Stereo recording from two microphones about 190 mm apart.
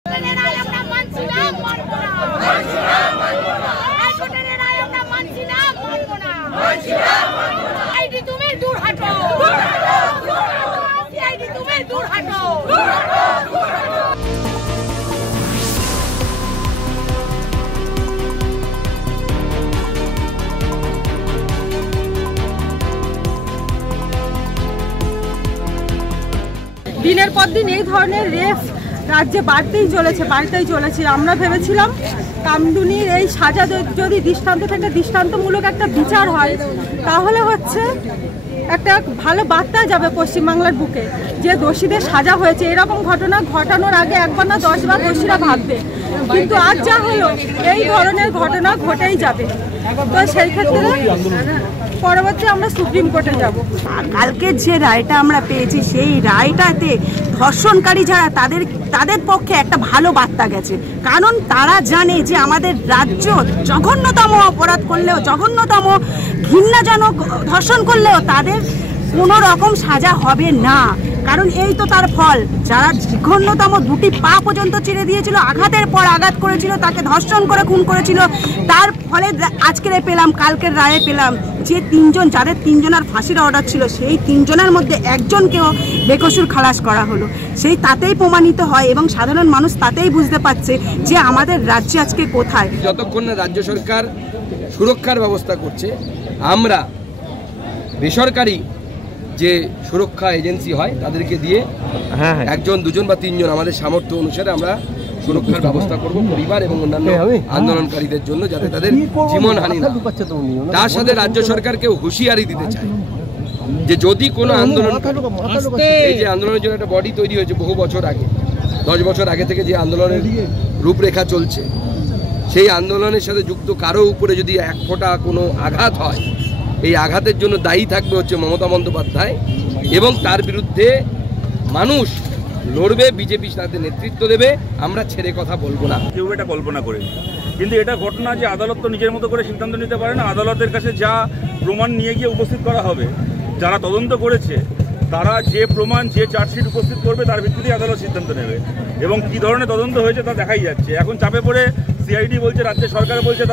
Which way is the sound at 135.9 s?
15° right (ahead or behind).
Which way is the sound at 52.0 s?
5° right (ahead or behind).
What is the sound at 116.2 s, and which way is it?
Speech, 10° right (ahead or behind).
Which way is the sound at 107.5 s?
10° right (ahead or behind).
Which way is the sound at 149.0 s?
10° right (ahead or behind).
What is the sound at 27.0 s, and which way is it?
Speech, 5° right (ahead or behind).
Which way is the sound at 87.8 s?
15° right (ahead or behind).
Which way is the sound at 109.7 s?
10° right (ahead or behind).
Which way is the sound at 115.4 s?
35° right (ahead or behind).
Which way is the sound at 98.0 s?
5° right (ahead or behind).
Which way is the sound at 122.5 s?
20° right (ahead or behind).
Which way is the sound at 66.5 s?
10° right (ahead or behind).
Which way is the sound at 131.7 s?
5° right (ahead or behind).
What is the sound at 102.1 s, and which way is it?
Speech, 5° right (ahead or behind).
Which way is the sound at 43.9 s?
10° right (ahead or behind).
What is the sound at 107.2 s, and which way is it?
Speech, 20° right (ahead or behind).